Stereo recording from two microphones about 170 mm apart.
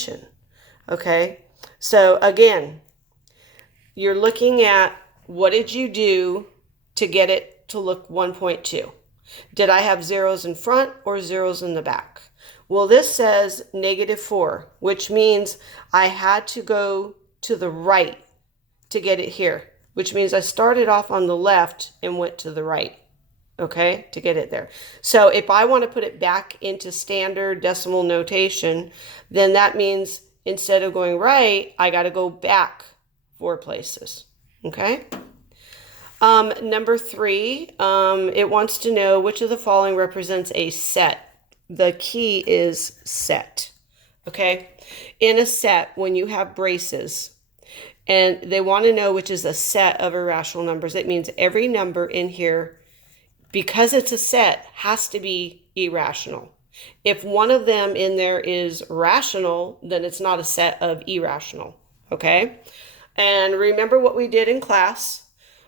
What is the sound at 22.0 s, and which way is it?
Speech, 25° right (ahead or behind).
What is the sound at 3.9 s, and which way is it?
Speech, 25° right (ahead or behind).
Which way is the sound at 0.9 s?
20° right (ahead or behind).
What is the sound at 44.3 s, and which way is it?
A woman's voice, 40° right (ahead or behind).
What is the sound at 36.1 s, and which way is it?
Speech, 30° right (ahead or behind).